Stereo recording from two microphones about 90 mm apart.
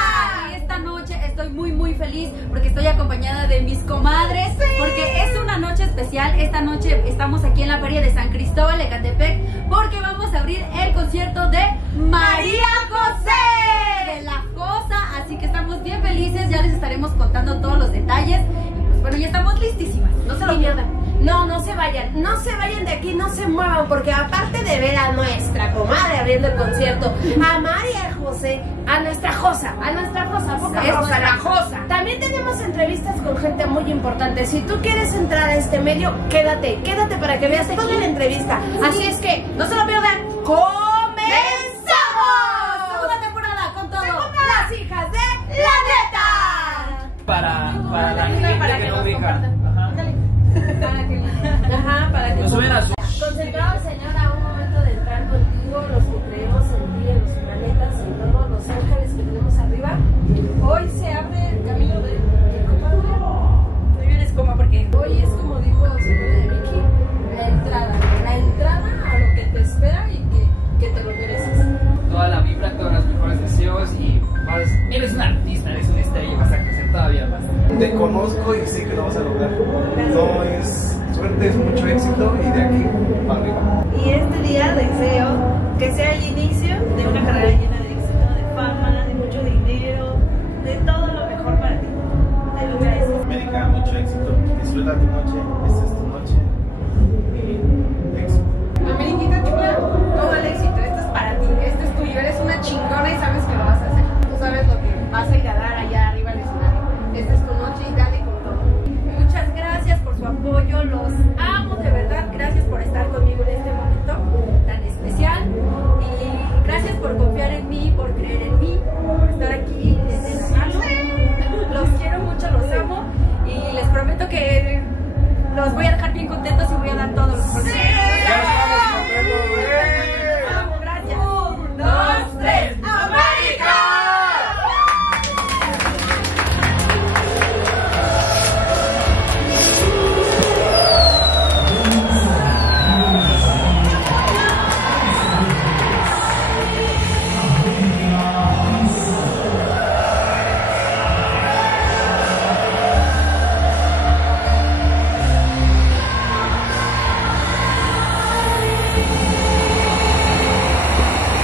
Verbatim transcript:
Esta noche estoy muy muy feliz porque estoy acompañada de mis comadres, sí. Porque es una noche especial. Esta noche estamos aquí en la feria de San Cristóbal, Ecatepec, porque vamos a abrir el concierto de María José de La Josa, así que estamos bien felices, ya les estaremos contando todos los detalles y pues bueno, ya estamos listísimas, no se lo pierdan. No, no se vayan, no se vayan de aquí, no se muevan, porque aparte de ver a nuestra comadre abriendo el concierto, a María José, a nuestra Josa, a nuestra Josa, poca Josa, la Josa. También tenemos entrevistas con gente muy importante. Si tú quieres entrar a este medio, quédate, quédate para que veas toda la entrevista. Sí. Así es que, no se lo pierdan. ¡Comenzamos! Segunda temporada con todo. Segunda. Las hijas de La Neta. Para, para la gente para que, que no diga. Para que, ajá, para que concentrados, señora, un momento de entrar contigo, los que creemos en ti, en los planetas, en todos los ángeles que tenemos arriba. Hoy se abre el camino de Coma. Muy bien, es Coma porque hoy es, como dijo señora de Vicky, la entrada, la entrada a lo que te espera y que, que te lo mereces. Toda la vibra, todos los mejores deseos y vas, eres una artista, eres una estrella, vas a crecer todavía más. Te conozco y sé que lo vas a lograr. No es suerte, es mucho éxito y de aquí para arriba. Y este día deseo que sea el inicio de una carrera llena de éxito, de fama, de mucho dinero, de todo lo mejor para ti. Te lo mereces. América, mucho éxito. Disfruta tu noche, esta es tu noche. Y éxito. Ameriquita chula, todo el éxito. Esto es para ti, esto es tuyo. Eres una chingona y sabes que lo vas a hacer. Tú sabes lo que vas a ir a dar allá arriba al escenario. Esta es tu noche y dale con todo. Muchas gracias por su apoyo, los amo de verdad. Gracias por estar conmigo en este momento tan especial. Y gracias por confiar en mí, por creer en mí, por estar aquí en la mano. Los quiero mucho, los amo. Y les prometo que los voy a dejar bien contentos y voy a dar todo lo que sí. Gracias. Un, dos, tres. ¡América!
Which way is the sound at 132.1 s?
20° left (ahead or behind).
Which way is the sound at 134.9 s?
20° left (ahead or behind).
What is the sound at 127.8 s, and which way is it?
Music, 20° left (ahead or behind).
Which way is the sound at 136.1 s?
20° right (ahead or behind).